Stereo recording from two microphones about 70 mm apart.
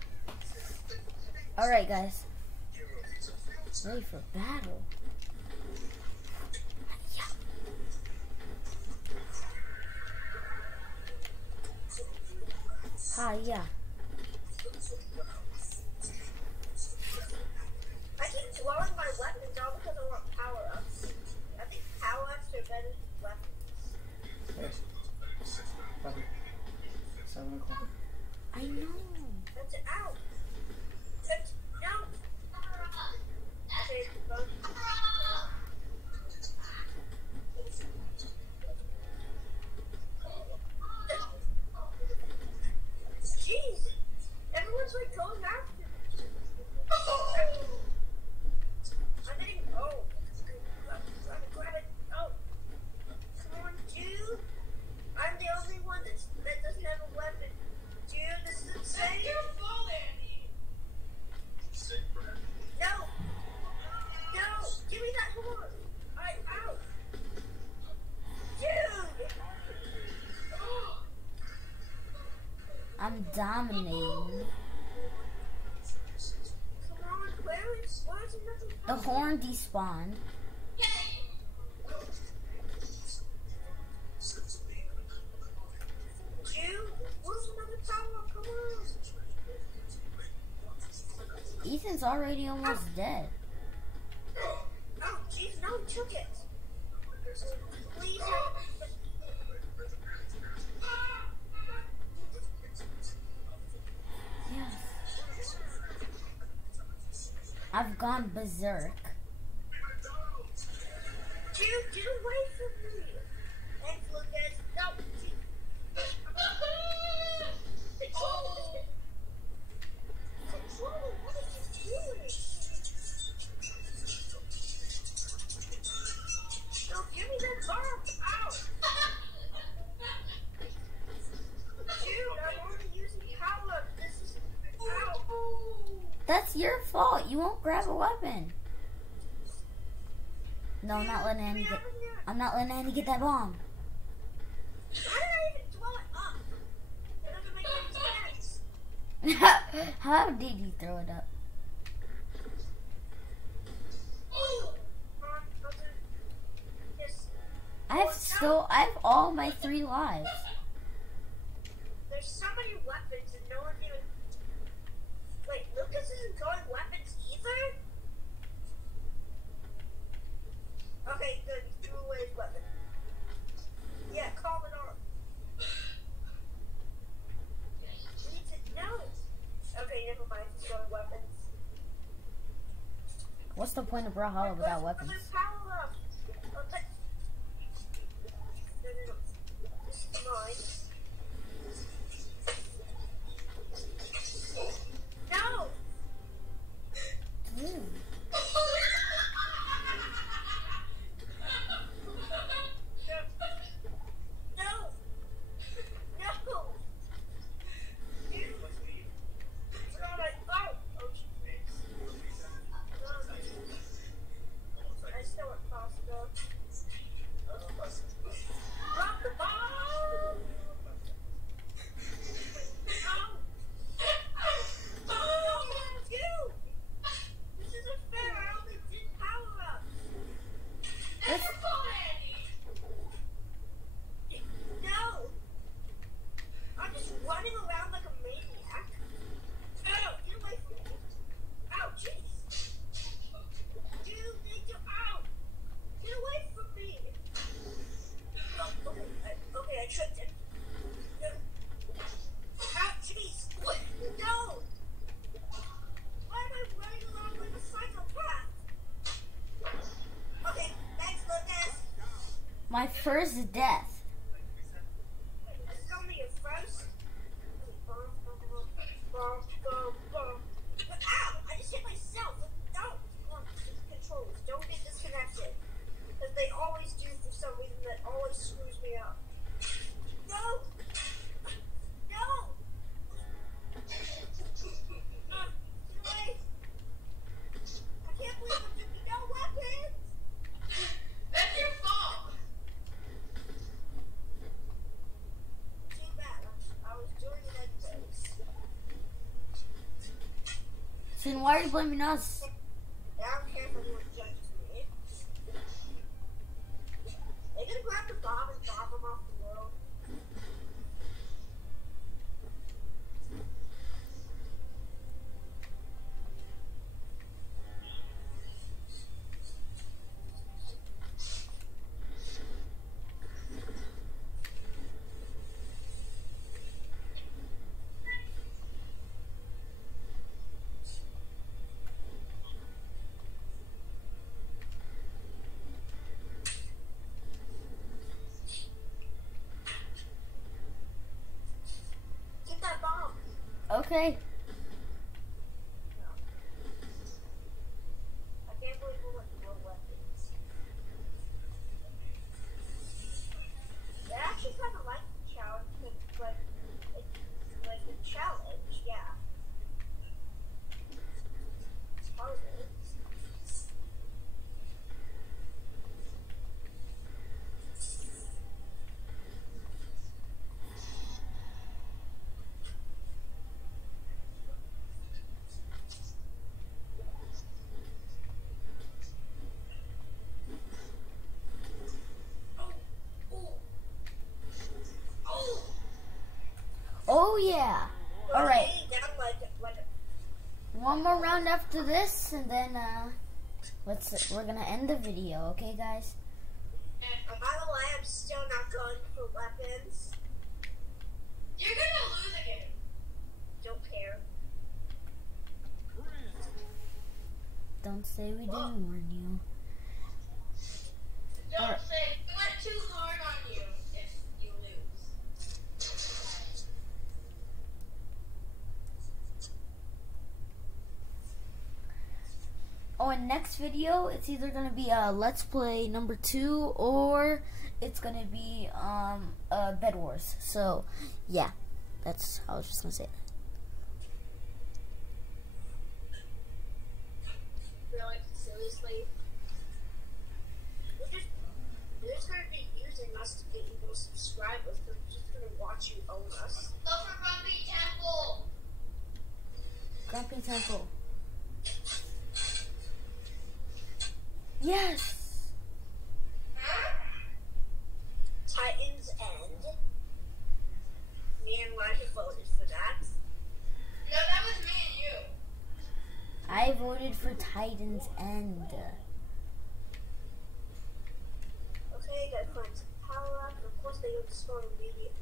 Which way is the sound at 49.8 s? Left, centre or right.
Right.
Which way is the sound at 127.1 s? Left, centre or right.
Right.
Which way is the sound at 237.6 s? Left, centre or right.
Right.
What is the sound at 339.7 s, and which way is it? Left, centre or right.
Cat, right.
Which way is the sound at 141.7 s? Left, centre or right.
Right.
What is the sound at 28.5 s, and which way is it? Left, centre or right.
A woman's voice, right.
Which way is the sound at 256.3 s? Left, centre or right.
Right.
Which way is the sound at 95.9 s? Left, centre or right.
Right.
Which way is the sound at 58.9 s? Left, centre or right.
Right.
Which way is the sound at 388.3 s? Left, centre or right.
Right.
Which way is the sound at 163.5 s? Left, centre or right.
Right.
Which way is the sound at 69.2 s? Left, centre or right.
Right.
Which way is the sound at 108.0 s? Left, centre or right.
Right.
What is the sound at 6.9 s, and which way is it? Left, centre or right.
Dog, right.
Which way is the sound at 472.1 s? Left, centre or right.
Right.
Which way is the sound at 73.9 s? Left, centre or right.
Right.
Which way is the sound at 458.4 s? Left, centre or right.
Right.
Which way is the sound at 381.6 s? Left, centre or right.
Centre.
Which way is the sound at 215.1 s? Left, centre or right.
Right.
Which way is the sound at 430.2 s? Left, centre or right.
Right.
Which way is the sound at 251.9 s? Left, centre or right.
Right.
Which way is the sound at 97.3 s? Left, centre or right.
Right.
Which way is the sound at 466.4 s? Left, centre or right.
Right.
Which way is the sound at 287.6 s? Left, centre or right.
Right.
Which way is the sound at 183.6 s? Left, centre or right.
Right.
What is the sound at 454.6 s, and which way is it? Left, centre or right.
Speech, right.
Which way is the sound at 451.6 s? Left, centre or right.
Right.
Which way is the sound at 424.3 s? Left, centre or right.
Right.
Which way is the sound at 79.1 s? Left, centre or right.
Right.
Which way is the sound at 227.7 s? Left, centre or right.
Right.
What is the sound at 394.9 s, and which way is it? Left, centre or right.
A woman's voice, right.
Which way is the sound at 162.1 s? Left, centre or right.
Right.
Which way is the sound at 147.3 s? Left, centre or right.
Right.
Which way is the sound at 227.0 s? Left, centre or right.
Right.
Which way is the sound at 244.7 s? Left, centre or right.
Right.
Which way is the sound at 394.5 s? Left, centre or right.
Right.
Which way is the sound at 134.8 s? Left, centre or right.
Right.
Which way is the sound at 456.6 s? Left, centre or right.
Right.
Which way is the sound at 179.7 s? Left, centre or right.
Right.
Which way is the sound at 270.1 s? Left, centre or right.
Right.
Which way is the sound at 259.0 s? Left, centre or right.
Right.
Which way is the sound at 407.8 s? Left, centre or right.
Right.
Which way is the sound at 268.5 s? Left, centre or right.
Right.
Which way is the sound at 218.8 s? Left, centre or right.
Right.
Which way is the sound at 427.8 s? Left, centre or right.
Right.